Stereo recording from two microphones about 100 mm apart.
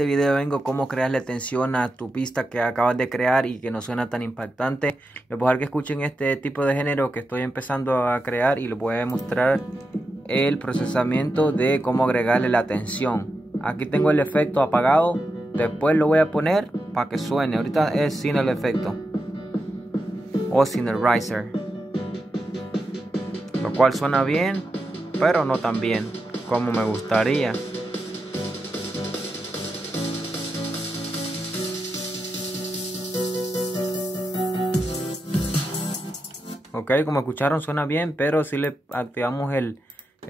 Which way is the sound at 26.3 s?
20° left (ahead or behind).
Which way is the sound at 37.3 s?
20° left (ahead or behind).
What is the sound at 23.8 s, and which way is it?
Speech, centre (ahead or behind).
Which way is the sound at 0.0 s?
5° left (ahead or behind).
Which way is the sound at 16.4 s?
5° left (ahead or behind).